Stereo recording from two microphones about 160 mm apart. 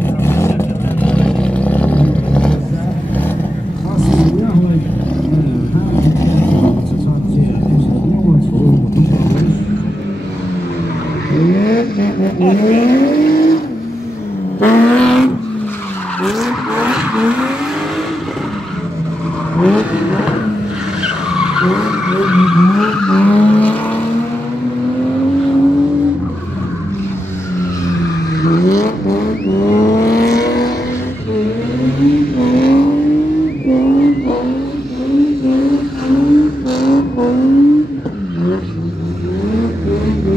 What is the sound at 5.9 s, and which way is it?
Vehicle, 15° left (ahead or behind).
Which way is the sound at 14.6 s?
10° left (ahead or behind).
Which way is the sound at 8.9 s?
20° left (ahead or behind).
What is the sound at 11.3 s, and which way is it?
Vehicle, 65° left (ahead or behind).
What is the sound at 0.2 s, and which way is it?
Vehicle, 15° left (ahead or behind).